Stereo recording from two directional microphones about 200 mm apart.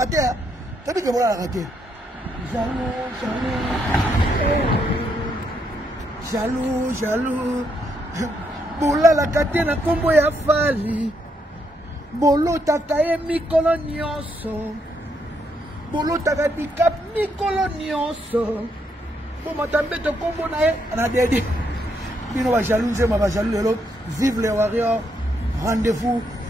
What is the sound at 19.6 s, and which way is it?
A man's voice, 10° right (ahead or behind).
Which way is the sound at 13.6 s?
5° right (ahead or behind).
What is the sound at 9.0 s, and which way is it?
Speech, 15° right (ahead or behind).